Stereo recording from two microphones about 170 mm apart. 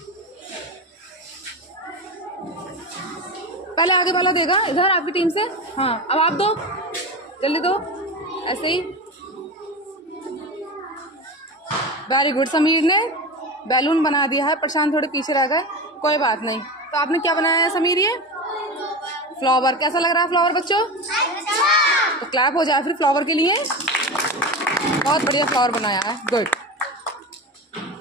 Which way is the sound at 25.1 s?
25° left (ahead or behind).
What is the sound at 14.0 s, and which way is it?
A woman's voice, 25° left (ahead or behind).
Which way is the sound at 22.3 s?
25° left (ahead or behind).